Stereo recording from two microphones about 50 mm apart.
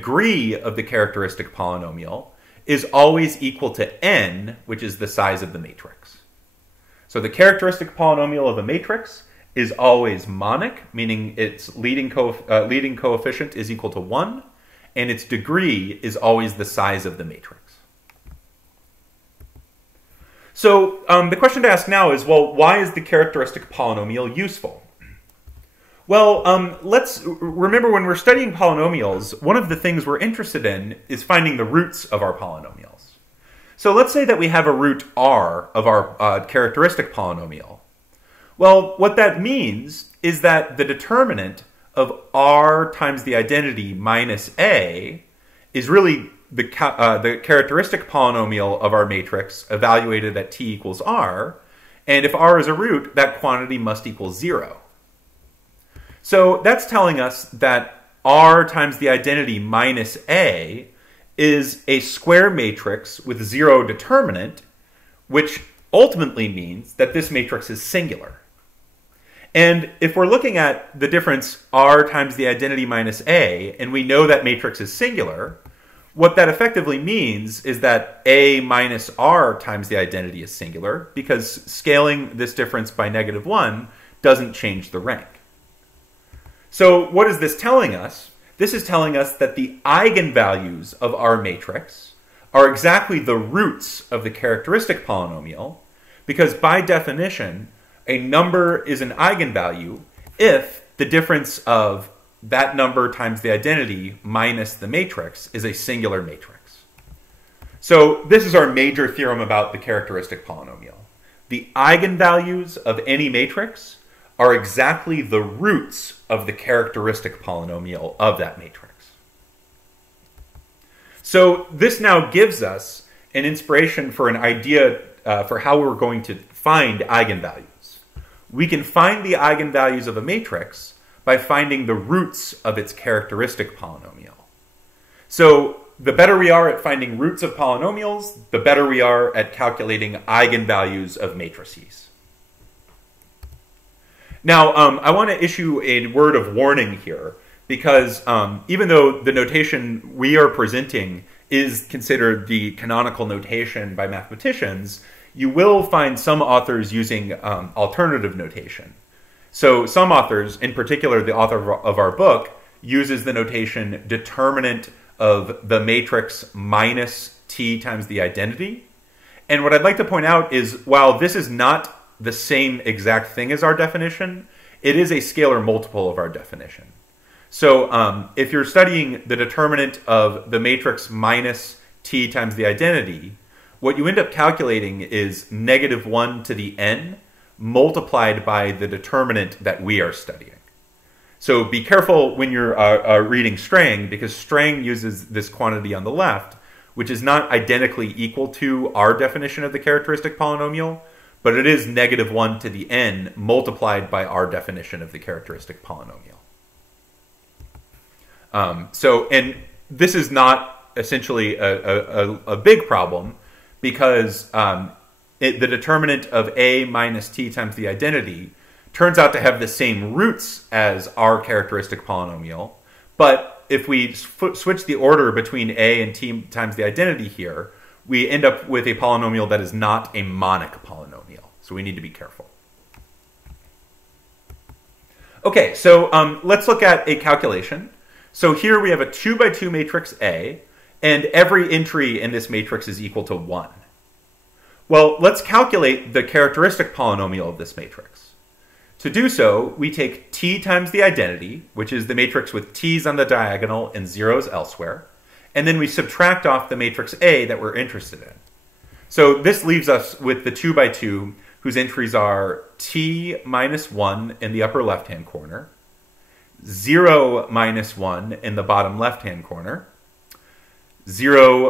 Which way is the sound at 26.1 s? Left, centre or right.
Centre.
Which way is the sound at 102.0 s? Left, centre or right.
Centre.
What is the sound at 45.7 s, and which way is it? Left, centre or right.
A man's voice, centre.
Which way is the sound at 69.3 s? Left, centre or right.
Centre.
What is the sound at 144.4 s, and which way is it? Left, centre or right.
A man's voice, centre.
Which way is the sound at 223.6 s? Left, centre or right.
Centre.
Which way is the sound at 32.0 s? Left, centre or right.
Centre.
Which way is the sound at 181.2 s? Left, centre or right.
Centre.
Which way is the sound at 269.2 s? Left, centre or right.
Centre.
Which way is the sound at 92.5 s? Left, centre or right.
Centre.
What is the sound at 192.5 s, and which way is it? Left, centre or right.
Speech, centre.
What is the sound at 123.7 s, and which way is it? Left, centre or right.
Speech, centre.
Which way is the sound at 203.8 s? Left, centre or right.
Centre.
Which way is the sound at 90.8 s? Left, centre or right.
Centre.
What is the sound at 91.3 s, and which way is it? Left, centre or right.
Speech, centre.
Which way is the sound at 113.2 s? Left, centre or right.
Centre.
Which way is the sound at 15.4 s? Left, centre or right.
Centre.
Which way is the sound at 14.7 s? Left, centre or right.
Centre.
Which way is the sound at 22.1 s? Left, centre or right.
Right.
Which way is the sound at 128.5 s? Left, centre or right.
Centre.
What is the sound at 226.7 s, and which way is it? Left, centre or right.
Speech, centre.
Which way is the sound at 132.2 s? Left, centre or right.
Centre.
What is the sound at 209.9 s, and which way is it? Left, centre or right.
Speech, centre.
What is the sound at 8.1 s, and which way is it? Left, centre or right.
Speech, left.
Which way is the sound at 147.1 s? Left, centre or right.
Centre.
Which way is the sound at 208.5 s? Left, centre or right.
Centre.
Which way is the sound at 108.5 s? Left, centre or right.
Centre.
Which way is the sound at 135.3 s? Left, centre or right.
Centre.